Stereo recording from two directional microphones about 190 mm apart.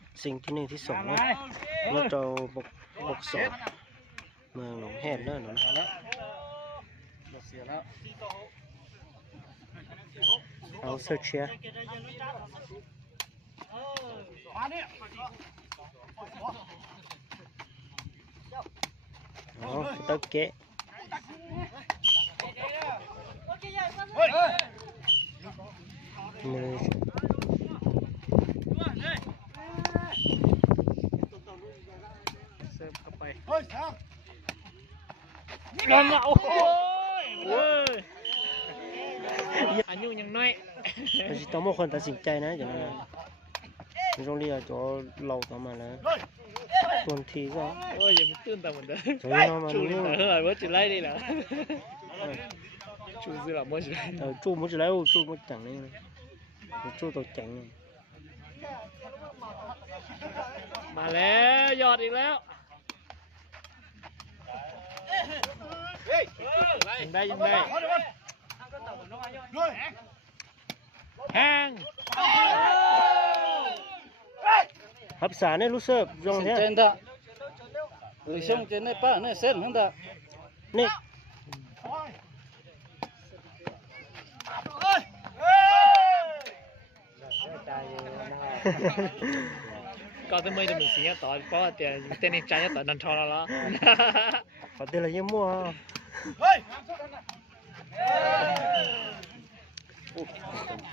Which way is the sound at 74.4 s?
10° right (ahead or behind).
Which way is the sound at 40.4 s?
65° left (ahead or behind).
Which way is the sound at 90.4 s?
65° left (ahead or behind).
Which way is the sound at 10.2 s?
15° left (ahead or behind).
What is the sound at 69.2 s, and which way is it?
Speech, 5° right (ahead or behind).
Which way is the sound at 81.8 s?
5° right (ahead or behind).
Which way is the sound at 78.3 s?
45° right (ahead or behind).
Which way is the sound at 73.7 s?
20° right (ahead or behind).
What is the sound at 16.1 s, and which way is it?
Speech, centre (ahead or behind).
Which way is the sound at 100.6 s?
25° right (ahead or behind).